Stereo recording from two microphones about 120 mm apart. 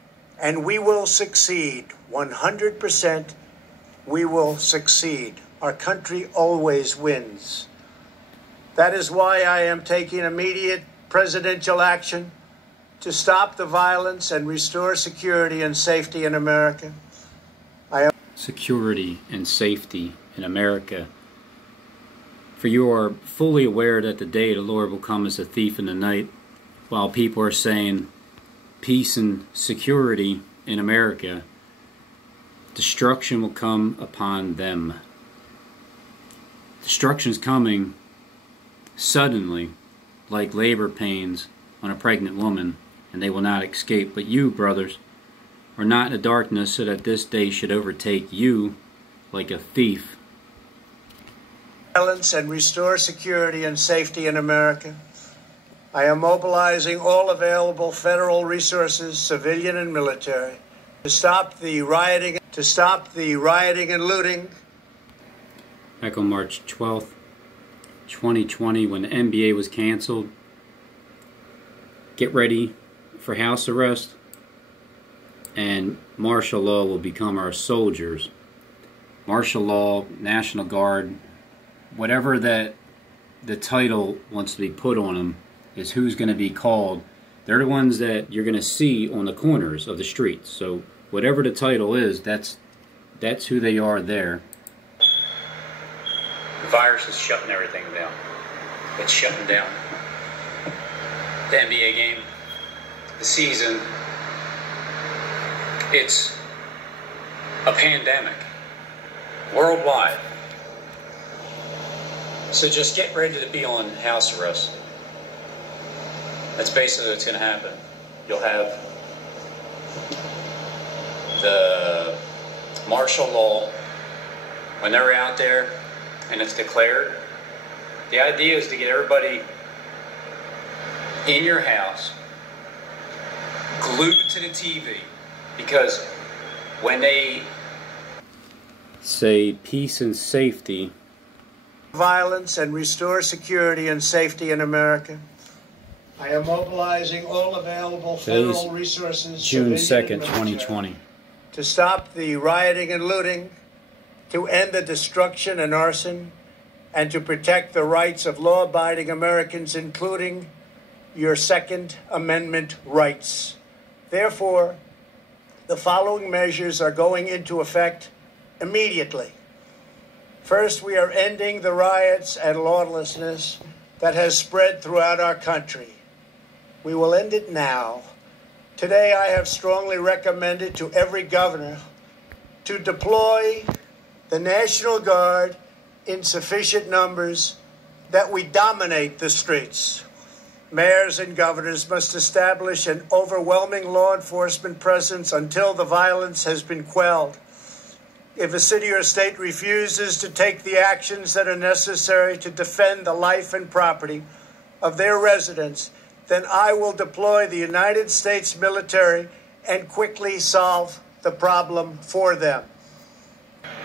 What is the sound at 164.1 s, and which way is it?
A man's voice, 10° left (ahead or behind).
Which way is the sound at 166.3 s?
10° left (ahead or behind).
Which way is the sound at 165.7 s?
10° left (ahead or behind).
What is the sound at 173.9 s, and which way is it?
A man's voice, 30° left (ahead or behind).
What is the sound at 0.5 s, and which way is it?
Speech, 5° right (ahead or behind).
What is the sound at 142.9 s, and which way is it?
Speech, 25° right (ahead or behind).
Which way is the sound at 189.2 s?
15° left (ahead or behind).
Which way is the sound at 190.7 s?
10° right (ahead or behind).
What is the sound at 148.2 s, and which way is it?
Speech, 55° left (ahead or behind).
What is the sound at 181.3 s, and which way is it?
A man's voice, 25° left (ahead or behind).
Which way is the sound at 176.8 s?
30° left (ahead or behind).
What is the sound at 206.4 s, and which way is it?
Speech, 10° right (ahead or behind).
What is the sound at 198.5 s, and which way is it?
Speech, 10° right (ahead or behind).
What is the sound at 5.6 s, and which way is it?
Speech, 15° right (ahead or behind).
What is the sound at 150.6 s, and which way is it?
A man's voice, centre (ahead or behind).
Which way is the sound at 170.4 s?
15° left (ahead or behind).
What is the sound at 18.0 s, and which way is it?
Speech, 5° right (ahead or behind).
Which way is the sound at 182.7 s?
10° left (ahead or behind).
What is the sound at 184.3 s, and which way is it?
Speech, 10° right (ahead or behind).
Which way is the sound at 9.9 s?
25° right (ahead or behind).